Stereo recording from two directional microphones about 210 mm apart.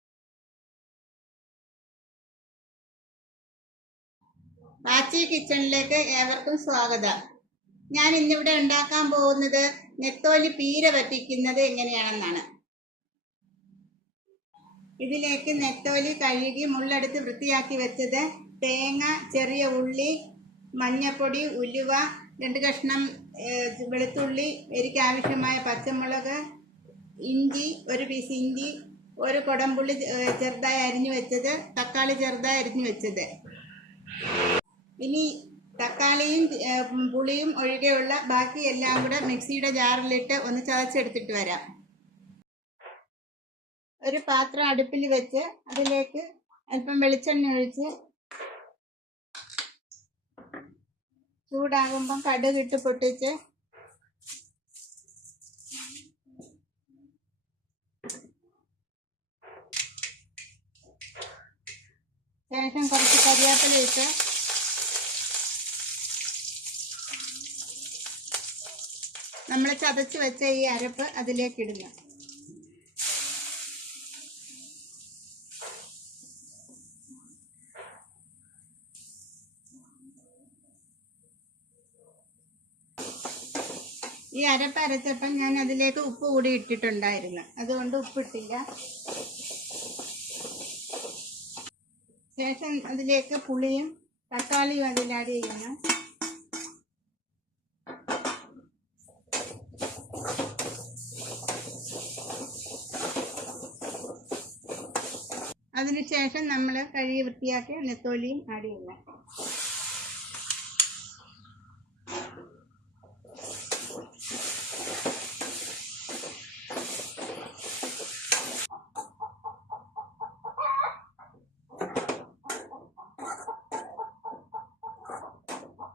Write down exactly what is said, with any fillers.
പാച്ചി കിച്ചണിലേക്ക് ഏവർക്കും സ്വാഗതം. ഞാൻ ഇന്നിവിടെ ഉണ്ടാക്കാൻ പോകുന്നത് നെത്തോലി പീര വറ്റിക്കുന്നത് എങ്ങനെയാണെന്നാണ്. ഇതിലേക്ക് നെത്തോലി കഴുകി മുള്ളെടുത്ത് വൃത്തിയാക്കി വെച്ചത്, തേങ്ങ, ചെറിയ ഉള്ളി, മഞ്ഞപ്പൊടി, ഉലുവ, രണ്ട് കഷ്ണം വെളുത്തുള്ളി, എനിക്ക് ആവശ്യമായ പച്ചമുളക്, ഇഞ്ചി, ഒരു പീസ് ഇഞ്ചി, ഒരു കുടംപുള്ളി ചെറുതായി അരിഞ്ഞു വെച്ചത്, തക്കാളി ചെറുതായി അരിഞ്ഞു വെച്ചത്. ഇനി തക്കാളിയും പുളിയും ഒഴികെയുള്ള ബാക്കി എല്ലാം കൂടെ മിക്സിയുടെ ജാറിലിട്ട് ഒന്ന് ചതച്ചെടുത്തിട്ട് വരാം. ഒരു പാത്രം അടുപ്പിൽ വെച്ച് അതിലേക്ക് അല്പം വെളിച്ചെണ്ണ ഒഴിച്ച് ചൂടാകുമ്പം കടുകിട്ട് പൊട്ടിച്ച് ശേഷം കുറച്ച് കരിവേപ്പില ഇട്ട് നമ്മൾ ചതച്ച് വെച്ച ഈ അരപ്പ് അതിലേക്ക് ഇടുക. ഈ അരപ്പ് അരച്ചപ്പം ഞാൻ അതിലേക്ക് ഉപ്പ് കൂടി ഇട്ടിട്ടുണ്ടായിരുന്നു, അതുകൊണ്ട് ഉപ്പിട്ടില്ല. ശേഷം അതിലേക്ക് പുളിയും തക്കാളിയും അതിൽ ആഡ് ചെയ്യണം. അതിനുശേഷം നമ്മൾ കഴുകി വൃത്തിയാക്കി നെത്തോലിയും ആഡ് ചെയ്യാം.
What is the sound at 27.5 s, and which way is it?
Speech, 40° right (ahead or behind).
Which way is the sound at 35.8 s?
35° right (ahead or behind).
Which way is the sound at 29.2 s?
35° right (ahead or behind).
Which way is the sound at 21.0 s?
40° right (ahead or behind).